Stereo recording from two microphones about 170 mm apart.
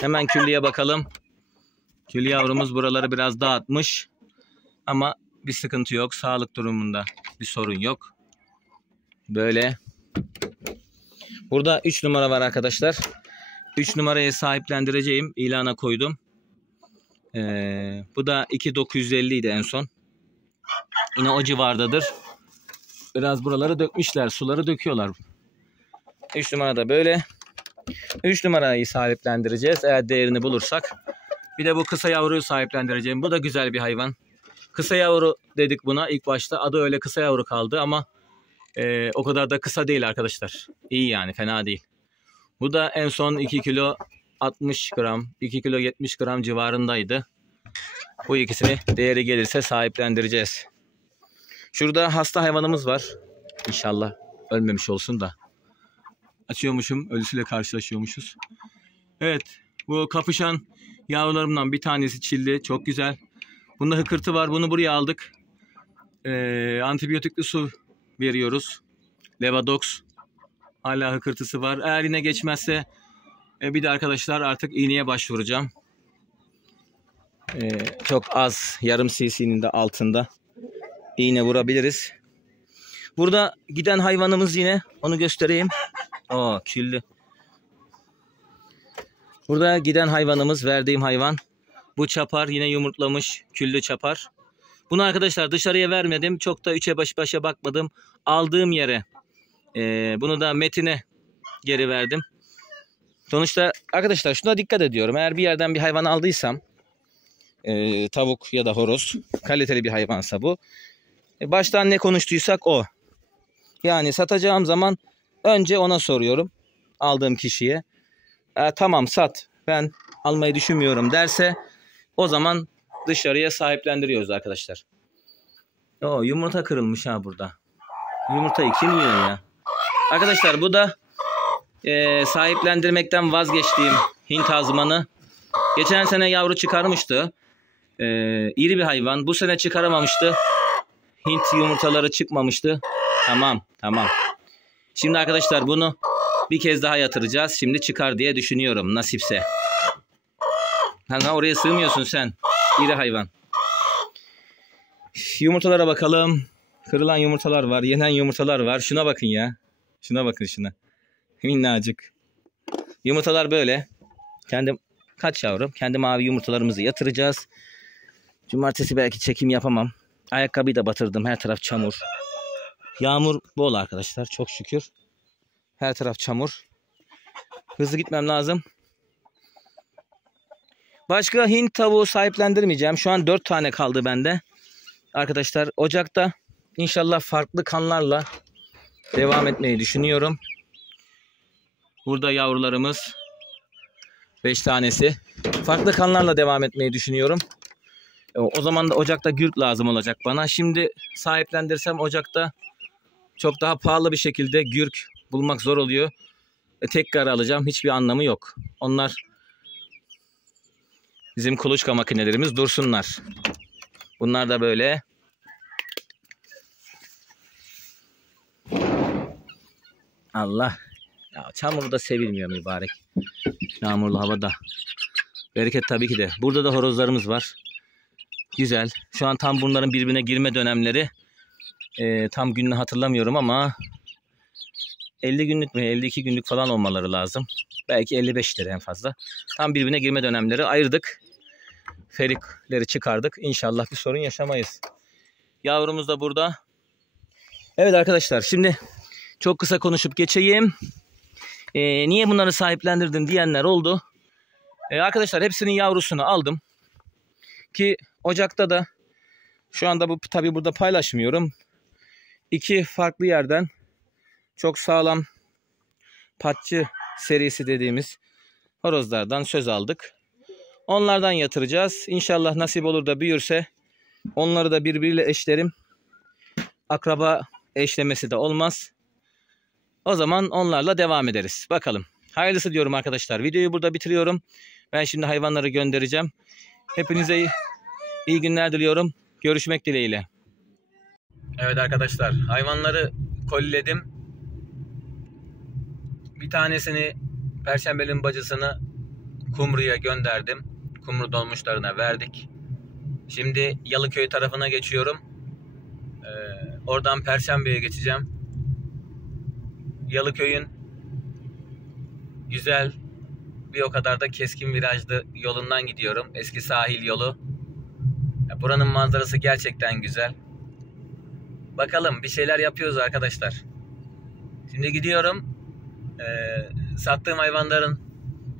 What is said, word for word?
Hemen küllüye bakalım. Küllü yavrumuz buraları biraz dağıtmış. Ama bir sıkıntı yok. Sağlık durumunda bir sorun yok. Böyle. Burada üç numara var arkadaşlar. üç numarayı sahiplendireceğim. İlana koydum. Ee, bu da iki bin dokuz yüz elli idi en son. Yine o civardadır. Biraz buraları dökmüşler. Suları döküyorlar. üç numara da böyle. üç numarayı sahiplendireceğiz. Eğer değerini bulursak. Bir de bu kısa yavruyu sahiplendireceğim. Bu da güzel bir hayvan. Kısa yavru dedik buna ilk başta. Adı öyle kısa yavru kaldı ama e, o kadar da kısa değil arkadaşlar. İyi yani, fena değil. Bu da en son iki kilo altmış gram, iki kilo yetmiş gram civarındaydı. Bu ikisini değeri gelirse sahiplendireceğiz. Şurada hasta hayvanımız var. İnşallah ölmemiş olsun da. Açıyormuşum, ölüsüyle karşılaşıyormuşuz. Evet, bu kapışan yavrularımdan bir tanesi çilli, çok güzel. Bunda hıkırtı var, bunu buraya aldık. Ee, antibiyotikli su veriyoruz. Levadox. Hala hıkırtısı var. Eğer yine geçmezse e, bir de arkadaşlar artık iğneye başvuracağım. Ee, çok az, yarım cc'nin de altında iğne vurabiliriz. Burada giden hayvanımız yine, onu göstereyim. Oo, küllü. Burada giden hayvanımız, verdiğim hayvan. Bu çapar, yine yumurtlamış, küllü çapar. Bunu arkadaşlar dışarıya vermedim. Çok da üçe baş başa bakmadım. Aldığım yere e, bunu da Metin'e geri verdim. Sonuçta arkadaşlar şuna dikkat ediyorum. Eğer bir yerden bir hayvan aldıysam, e, tavuk ya da horoz, kaliteli bir hayvansa bu. E, baştan ne konuştuysak o. Yani satacağım zaman önce ona soruyorum. Aldığım kişiye. E, tamam sat, ben almayı düşünmüyorum derse o zaman dışarıya sahiplendiriyoruz arkadaşlar. O yumurta kırılmış ha burada. Yumurtayı kim yiyor ya? Arkadaşlar bu da e, sahiplendirmekten vazgeçtiğim Hint azmanı. Geçen sene yavru çıkarmıştı. E, iri bir hayvan. Bu sene çıkaramamıştı. Hint yumurtaları çıkmamıştı. Tamam tamam. Şimdi arkadaşlar bunu bir kez daha yatıracağız. Şimdi çıkar diye düşünüyorum nasipse. Ha, oraya sığmıyorsun sen. İri hayvan. Yumurtalara bakalım. Kırılan yumurtalar var. Yenen yumurtalar var. Şuna bakın ya. Şuna bakın şuna. Minnacık. Yumurtalar böyle. Kendi kaç yavrum? Kendi mavi yumurtalarımızı yatıracağız. Cumartesi belki çekim yapamam. Ayakkabıyı da batırdım. Her taraf çamur. Yağmur bol arkadaşlar. Çok şükür. Her taraf çamur. Hızlı gitmem lazım. Başka Hint tavuğu sahiplendirmeyeceğim. Şu an dört tane kaldı bende. Arkadaşlar Ocak'ta inşallah farklı kanlarla devam etmeyi düşünüyorum. Burada yavrularımız beş tanesi. Farklı kanlarla devam etmeyi düşünüyorum. O zaman da Ocak'ta gürk lazım olacak bana. Şimdi sahiplendirsem Ocak'ta çok daha pahalı bir şekilde gürk bulmak zor oluyor. E, tekrar alacağım. Hiçbir anlamı yok. Onlar bizim kuluçka makinelerimiz, dursunlar. Bunlar da böyle. Allah. Ya çamuru da sevilmiyor mübarek. Yağmurlu havada. Bereket tabii ki de. Burada da horozlarımız var. Güzel. Şu an tam bunların birbirine girme dönemleri. Ee, tam gününü hatırlamıyorum ama elli günlük mü elli iki günlük falan olmaları lazım. Belki elli beştir en fazla. Tam birbirine girme dönemleri, ayırdık. Ferikleri çıkardık. İnşallah bir sorun yaşamayız. Yavrumuz da burada. Evet arkadaşlar, şimdi çok kısa konuşup geçeyim. Ee, niye bunları sahiplendirdin diyenler oldu. Ee, arkadaşlar hepsinin yavrusunu aldım. Ki Ocak'ta da şu anda bu tabi burada paylaşmıyorum. İki farklı yerden çok sağlam patçı serisi dediğimiz horozlardan söz aldık. Onlardan yatıracağız. İnşallah nasip olur da büyürse onları da birbiriyle eşlerim. Akraba eşlemesi de olmaz. O zaman onlarla devam ederiz. Bakalım. Hayırlısı diyorum arkadaşlar. Videoyu burada bitiriyorum. Ben şimdi hayvanları göndereceğim. Hepinize iyi günler diliyorum. Görüşmek dileğiyle. Evet arkadaşlar, hayvanları koliledim. Bir tanesini Perşembelinin bacısını Kumru'ya gönderdim. Kumru dolmuşlarına verdik. Şimdi Yalıköy tarafına geçiyorum. Ee, oradan Perşembe'ye geçeceğim. Yalıköy'ün güzel, bir o kadar da keskin virajlı yolundan gidiyorum. Eski sahil yolu. Buranın manzarası gerçekten güzel. Bakalım, bir şeyler yapıyoruz arkadaşlar. Şimdi gidiyorum. Ee, sattığım hayvanların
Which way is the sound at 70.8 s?
5° right (ahead or behind).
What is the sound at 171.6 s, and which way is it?
Speech, 10° right (ahead or behind).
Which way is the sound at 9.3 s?
15° left (ahead or behind).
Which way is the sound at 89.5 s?
30° left (ahead or behind).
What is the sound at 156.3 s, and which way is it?
A man's voice, 65° left (ahead or behind).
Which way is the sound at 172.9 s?
40° left (ahead or behind).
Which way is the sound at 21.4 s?
Centre (ahead or behind).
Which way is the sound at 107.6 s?
30° left (ahead or behind).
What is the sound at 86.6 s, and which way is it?
Speech, 30° left (ahead or behind).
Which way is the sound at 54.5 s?
25° left (ahead or behind).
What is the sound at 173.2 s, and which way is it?
Speech, 50° left (ahead or behind).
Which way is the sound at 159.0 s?
20° left (ahead or behind).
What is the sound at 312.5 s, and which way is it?
Speech, 10° left (ahead or behind).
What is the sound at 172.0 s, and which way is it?
Chicken, 65° left (ahead or behind).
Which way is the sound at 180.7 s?
5° left (ahead or behind).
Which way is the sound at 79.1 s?
50° left (ahead or behind).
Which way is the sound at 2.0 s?
5° left (ahead or behind).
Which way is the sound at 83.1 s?
25° left (ahead or behind).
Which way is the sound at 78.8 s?
25° left (ahead or behind).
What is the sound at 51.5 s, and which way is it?
A man's voice, 20° left (ahead or behind).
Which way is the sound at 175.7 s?
20° left (ahead or behind).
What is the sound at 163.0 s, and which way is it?
Speech, 15° left (ahead or behind).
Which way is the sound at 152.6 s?
10° left (ahead or behind).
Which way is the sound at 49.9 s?
15° right (ahead or behind).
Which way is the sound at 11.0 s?
40° left (ahead or behind).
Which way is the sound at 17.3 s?
Centre (ahead or behind).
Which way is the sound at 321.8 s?
15° left (ahead or behind).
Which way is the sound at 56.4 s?
10° left (ahead or behind).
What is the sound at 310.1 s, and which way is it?
Speech, 15° left (ahead or behind).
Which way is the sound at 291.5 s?
10° left (ahead or behind).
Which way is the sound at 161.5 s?
30° left (ahead or behind).